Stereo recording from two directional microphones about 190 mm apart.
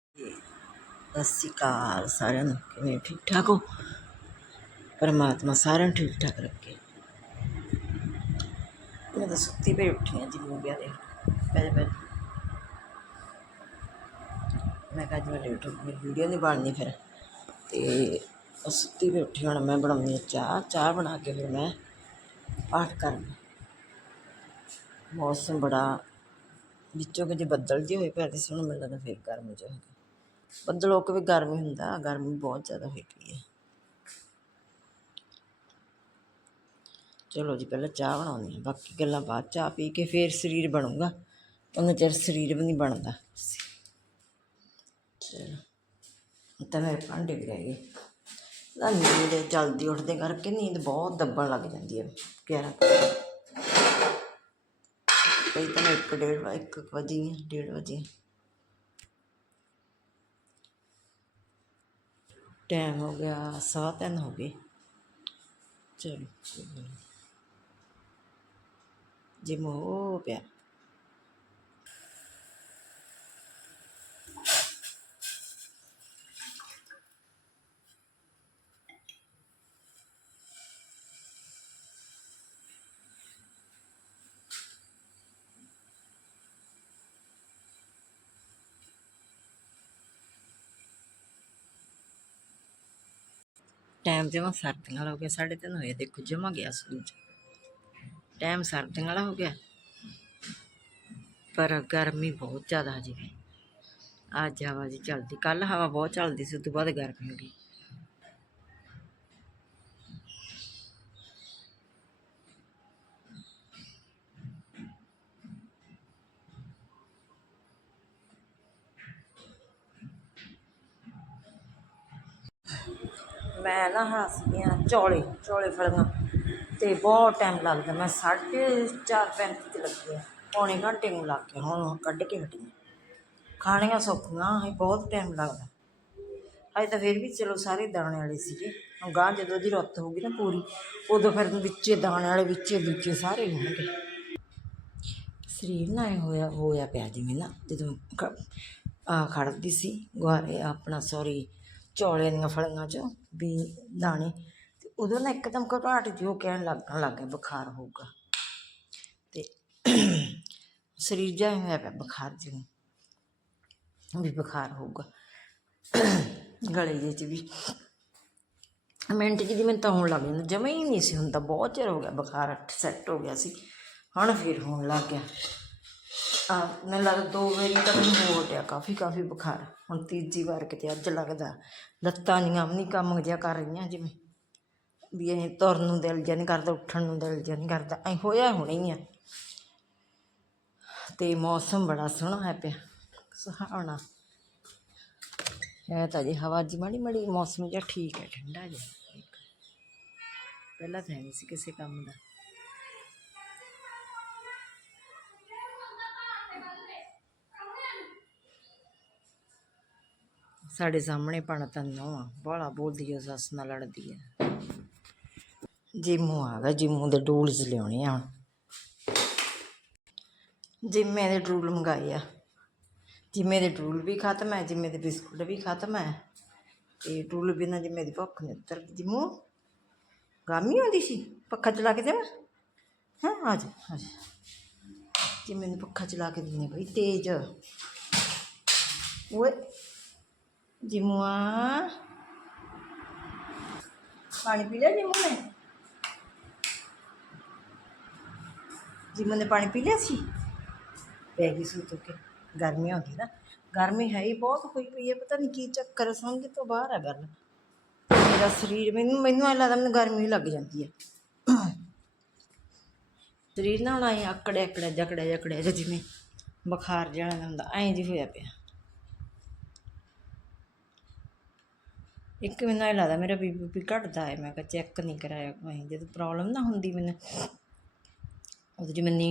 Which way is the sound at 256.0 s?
5° right (ahead or behind).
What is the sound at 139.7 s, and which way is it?
Speech, centre (ahead or behind).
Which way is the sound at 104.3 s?
5° left (ahead or behind).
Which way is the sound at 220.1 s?
5° right (ahead or behind).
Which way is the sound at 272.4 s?
Centre (ahead or behind).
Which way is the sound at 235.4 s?
Centre (ahead or behind).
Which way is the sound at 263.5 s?
Centre (ahead or behind).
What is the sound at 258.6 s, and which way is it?
Speech, 5° right (ahead or behind).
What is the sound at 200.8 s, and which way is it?
Speech, 5° right (ahead or behind).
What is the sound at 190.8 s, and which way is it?
Speech, 5° left (ahead or behind).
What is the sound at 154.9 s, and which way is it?
Speech, 10° left (ahead or behind).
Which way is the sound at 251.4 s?
Centre (ahead or behind).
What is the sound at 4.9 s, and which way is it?
A man's voice, 10° left (ahead or behind).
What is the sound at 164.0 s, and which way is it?
Speech, 5° left (ahead or behind).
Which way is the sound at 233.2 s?
10° left (ahead or behind).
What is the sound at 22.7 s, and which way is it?
Speech, 15° left (ahead or behind).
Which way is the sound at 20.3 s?
10° left (ahead or behind).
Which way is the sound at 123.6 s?
Centre (ahead or behind).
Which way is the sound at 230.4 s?
5° left (ahead or behind).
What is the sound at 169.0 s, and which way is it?
Speech, 5° left (ahead or behind).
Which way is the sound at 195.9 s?
20° left (ahead or behind).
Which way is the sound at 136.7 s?
5° right (ahead or behind).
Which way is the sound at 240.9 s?
5° right (ahead or behind).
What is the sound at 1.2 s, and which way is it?
Speech, centre (ahead or behind).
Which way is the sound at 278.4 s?
5° left (ahead or behind).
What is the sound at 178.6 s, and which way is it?
Speech, 5° left (ahead or behind).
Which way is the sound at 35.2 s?
5° right (ahead or behind).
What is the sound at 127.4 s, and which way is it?
A man's voice, 15° left (ahead or behind).